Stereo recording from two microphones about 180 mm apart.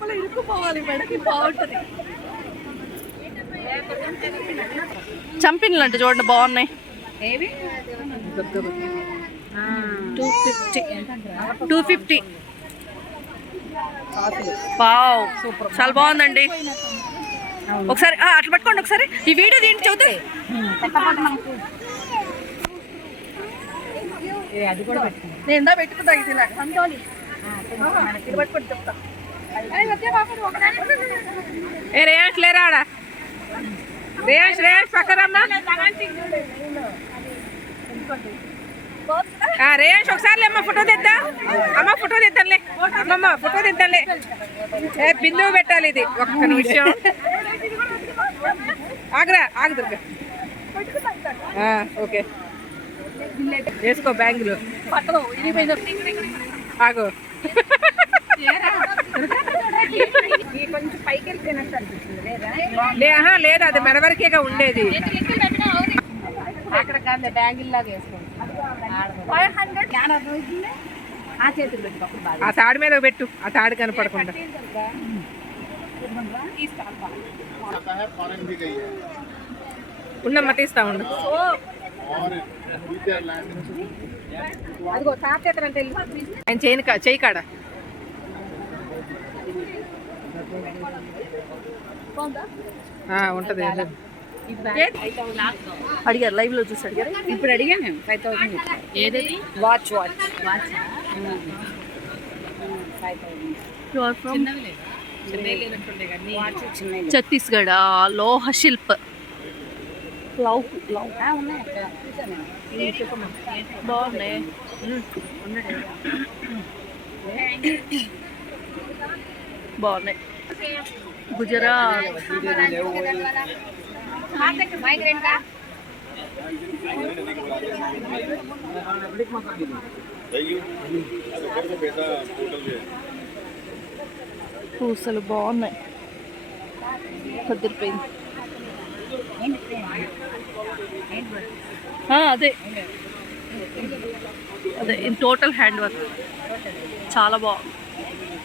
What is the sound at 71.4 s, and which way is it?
Speech, 55° left (ahead or behind).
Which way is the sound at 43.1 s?
5° right (ahead or behind).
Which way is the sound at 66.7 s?
15° left (ahead or behind).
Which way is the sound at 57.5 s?
Centre (ahead or behind).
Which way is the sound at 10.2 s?
35° left (ahead or behind).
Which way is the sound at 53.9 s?
5° left (ahead or behind).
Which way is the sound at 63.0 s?
10° left (ahead or behind).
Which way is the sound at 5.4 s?
10° right (ahead or behind).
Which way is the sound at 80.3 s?
10° left (ahead or behind).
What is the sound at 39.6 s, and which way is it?
Speech, centre (ahead or behind).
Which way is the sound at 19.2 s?
30° right (ahead or behind).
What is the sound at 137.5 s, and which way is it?
Speech, 15° right (ahead or behind).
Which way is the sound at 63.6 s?
10° left (ahead or behind).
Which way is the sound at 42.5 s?
Centre (ahead or behind).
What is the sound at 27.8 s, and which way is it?
Speech, 50° right (ahead or behind).